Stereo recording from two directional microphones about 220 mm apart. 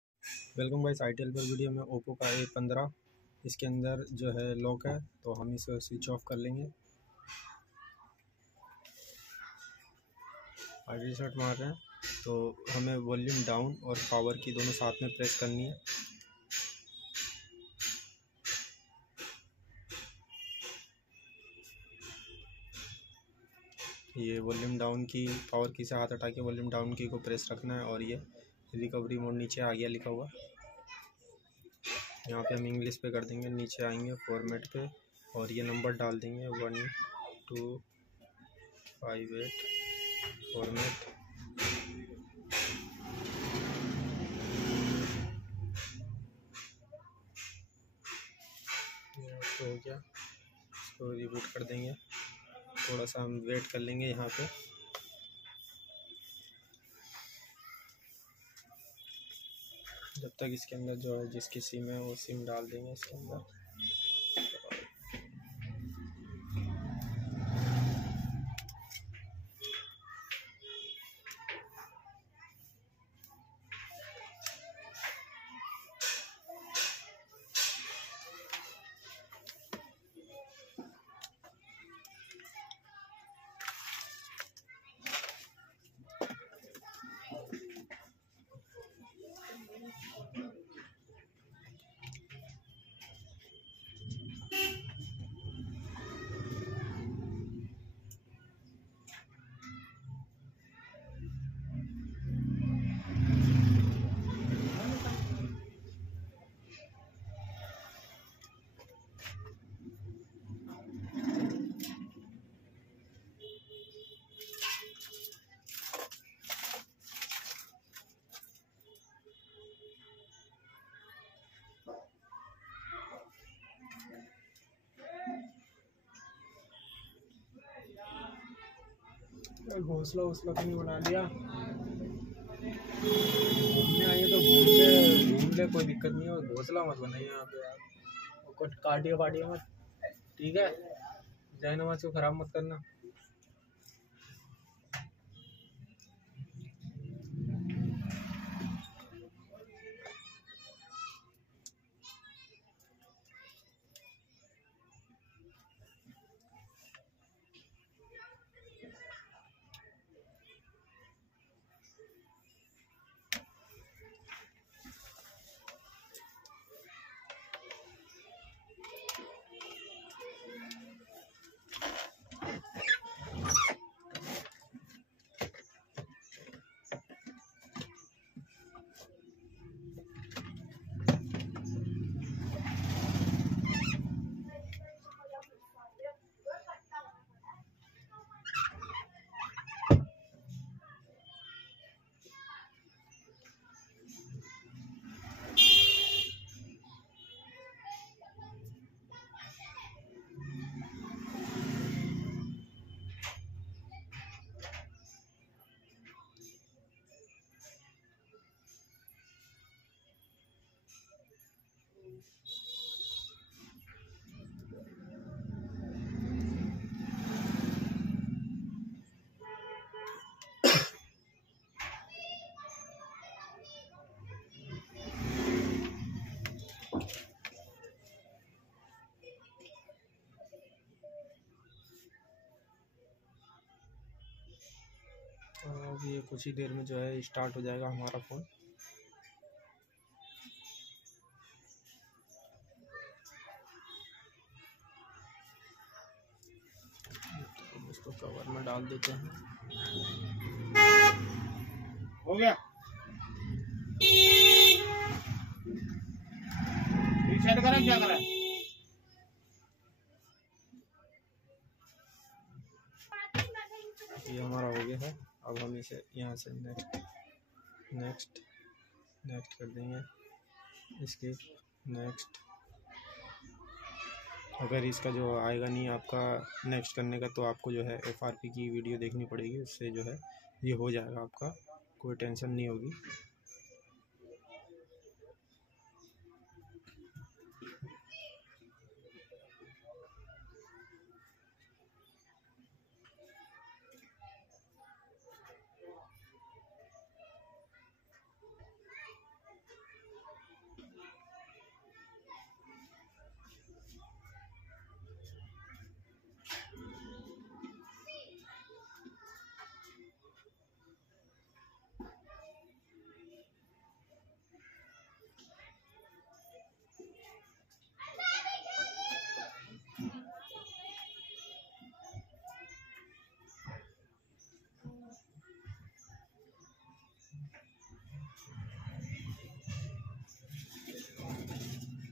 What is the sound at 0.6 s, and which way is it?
Speech, 35° left (ahead or behind).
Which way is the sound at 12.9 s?
40° left (ahead or behind).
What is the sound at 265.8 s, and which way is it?
Speech, 35° left (ahead or behind).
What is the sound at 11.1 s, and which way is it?
Speech, 45° left (ahead or behind).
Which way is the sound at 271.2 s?
45° left (ahead or behind).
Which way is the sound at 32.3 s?
45° left (ahead or behind).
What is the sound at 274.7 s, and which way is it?
Speech, 40° left (ahead or behind).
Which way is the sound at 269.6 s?
50° left (ahead or behind).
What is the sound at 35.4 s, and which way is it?
Speech, 45° left (ahead or behind).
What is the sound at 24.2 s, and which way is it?
Speech, 40° left (ahead or behind).